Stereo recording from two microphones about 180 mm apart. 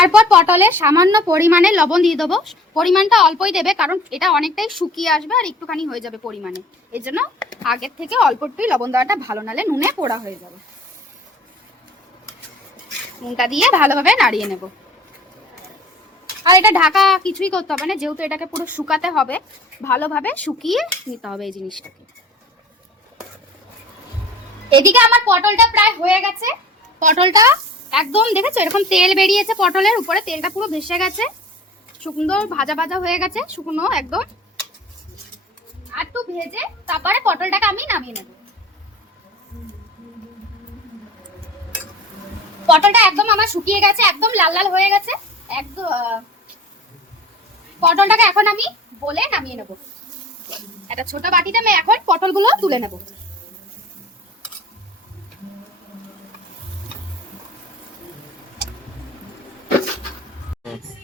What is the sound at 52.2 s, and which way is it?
Speech, 25° right (ahead or behind).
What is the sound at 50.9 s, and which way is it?
Speech, 50° right (ahead or behind).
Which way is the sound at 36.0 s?
10° right (ahead or behind).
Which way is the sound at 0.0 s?
5° right (ahead or behind).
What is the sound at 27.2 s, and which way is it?
Speech, 20° right (ahead or behind).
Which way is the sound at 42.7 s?
10° right (ahead or behind).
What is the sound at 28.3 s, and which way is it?
Speech, 10° right (ahead or behind).